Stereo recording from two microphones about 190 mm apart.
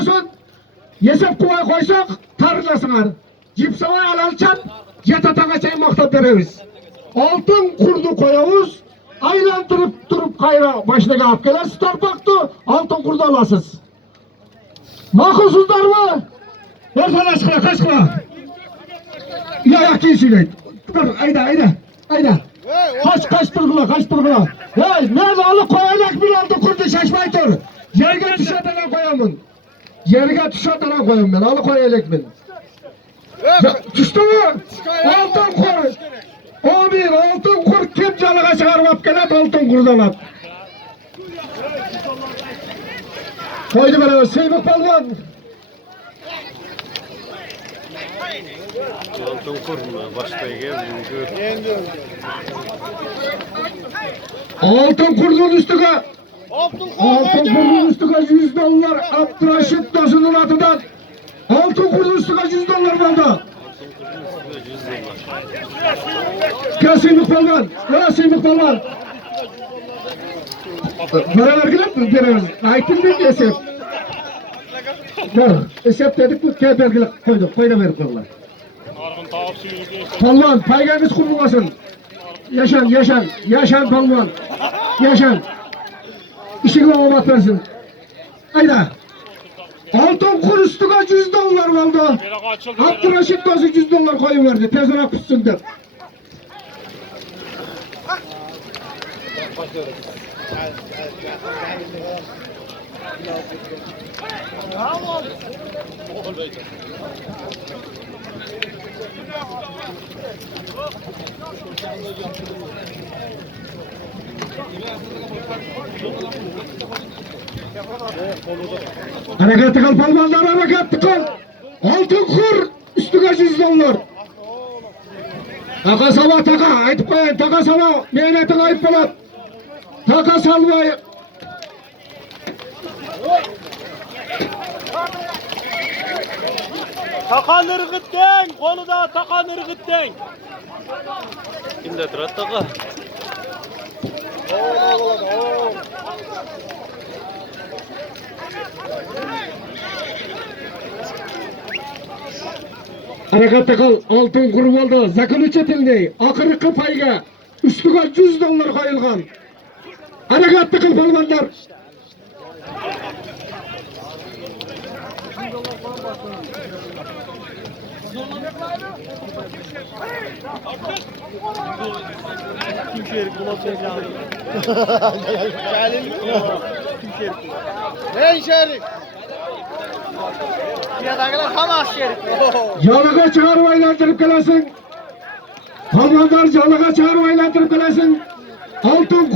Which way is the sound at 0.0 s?
70° left (ahead or behind).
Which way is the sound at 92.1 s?
30° left (ahead or behind).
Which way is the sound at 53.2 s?
70° left (ahead or behind).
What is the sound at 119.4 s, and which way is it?
A man's voice, 70° left (ahead or behind).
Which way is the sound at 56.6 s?
40° left (ahead or behind).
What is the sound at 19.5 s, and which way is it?
A man's voice, 65° left (ahead or behind).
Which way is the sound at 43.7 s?
70° left (ahead or behind).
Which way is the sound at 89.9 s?
70° left (ahead or behind).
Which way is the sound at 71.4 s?
70° left (ahead or behind).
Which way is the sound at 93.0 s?
70° left (ahead or behind).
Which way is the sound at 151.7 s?
15° left (ahead or behind).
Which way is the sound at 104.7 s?
30° left (ahead or behind).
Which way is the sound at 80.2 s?
70° left (ahead or behind).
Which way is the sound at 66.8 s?
70° left (ahead or behind).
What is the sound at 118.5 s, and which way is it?
Speech, 50° left (ahead or behind).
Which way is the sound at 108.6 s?
5° left (ahead or behind).